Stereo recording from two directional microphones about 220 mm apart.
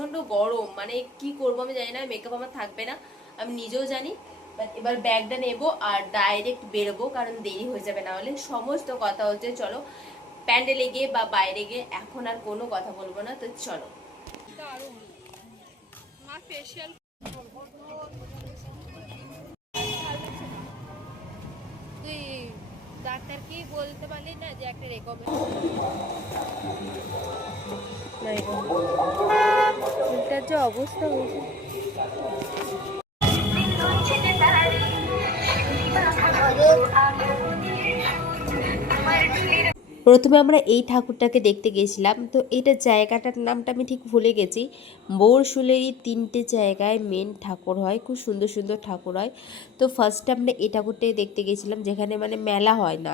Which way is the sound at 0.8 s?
Centre (ahead or behind).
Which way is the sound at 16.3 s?
15° right (ahead or behind).